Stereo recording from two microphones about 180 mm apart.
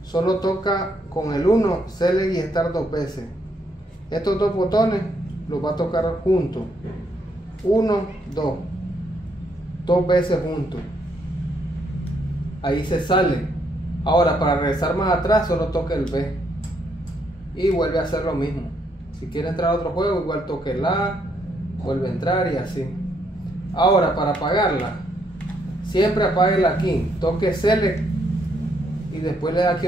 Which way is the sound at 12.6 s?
25° left (ahead or behind).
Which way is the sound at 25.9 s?
25° left (ahead or behind).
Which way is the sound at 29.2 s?
25° left (ahead or behind).